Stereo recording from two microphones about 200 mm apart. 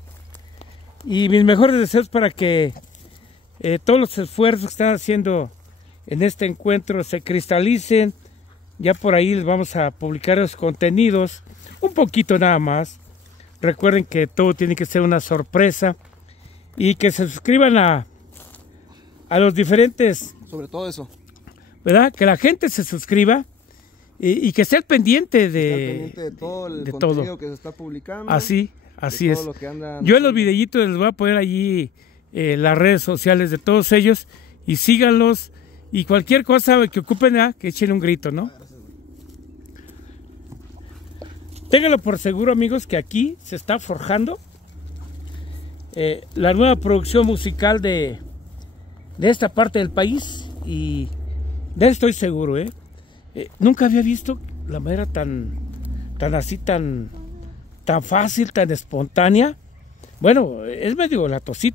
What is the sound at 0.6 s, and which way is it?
Speech, 25° left (ahead or behind).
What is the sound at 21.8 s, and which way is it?
Speech, 45° left (ahead or behind).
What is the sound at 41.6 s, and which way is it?
Speech, 30° left (ahead or behind).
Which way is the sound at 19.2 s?
30° left (ahead or behind).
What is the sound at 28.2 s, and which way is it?
Speech, 50° left (ahead or behind).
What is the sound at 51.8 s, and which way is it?
Speech, 35° left (ahead or behind).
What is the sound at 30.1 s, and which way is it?
Speech, 55° left (ahead or behind).